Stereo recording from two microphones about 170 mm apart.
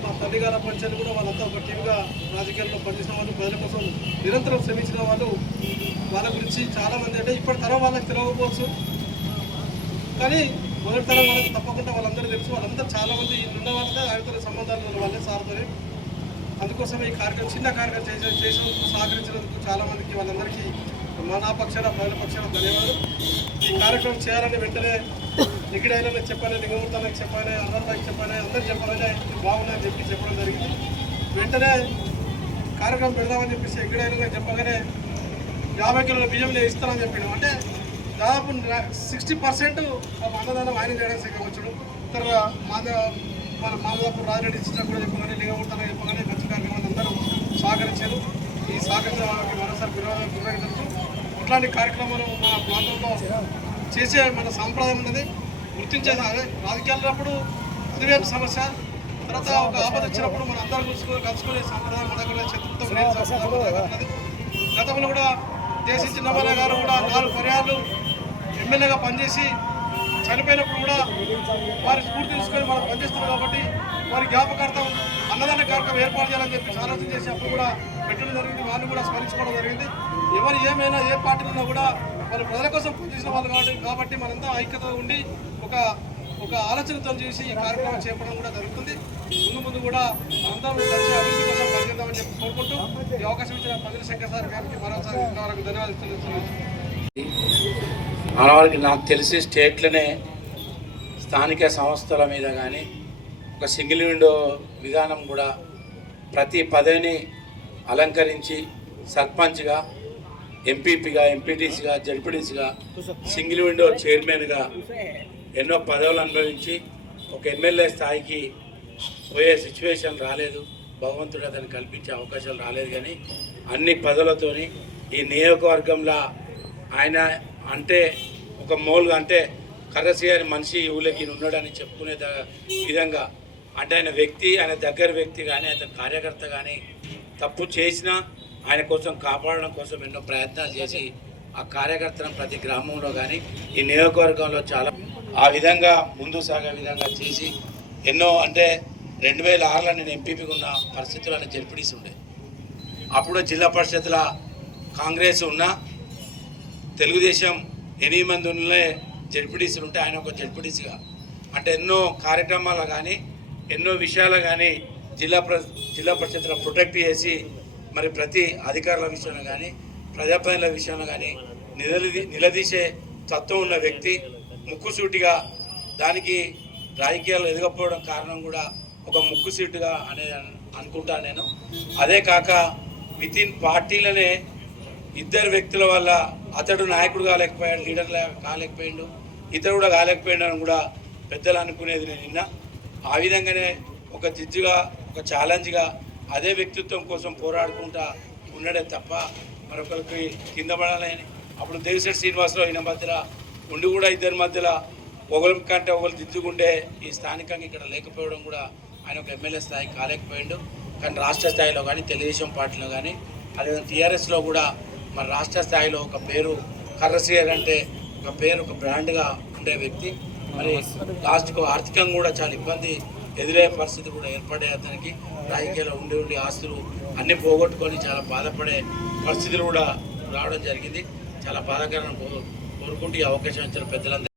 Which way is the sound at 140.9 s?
70° right (ahead or behind).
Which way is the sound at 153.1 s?
65° right (ahead or behind).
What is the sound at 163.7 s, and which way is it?
A man's voice, 90° right.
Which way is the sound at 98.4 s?
45° right (ahead or behind).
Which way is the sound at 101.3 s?
70° right (ahead or behind).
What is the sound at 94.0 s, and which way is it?
Speech, 35° right (ahead or behind).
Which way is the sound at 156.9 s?
70° right (ahead or behind).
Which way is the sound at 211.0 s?
65° right (ahead or behind).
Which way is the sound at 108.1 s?
80° right.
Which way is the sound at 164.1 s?
90° right.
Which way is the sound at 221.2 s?
65° right (ahead or behind).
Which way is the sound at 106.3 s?
75° right (ahead or behind).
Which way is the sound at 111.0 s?
85° right.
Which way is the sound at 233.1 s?
90° right.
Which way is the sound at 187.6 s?
65° right (ahead or behind).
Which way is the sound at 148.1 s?
70° right (ahead or behind).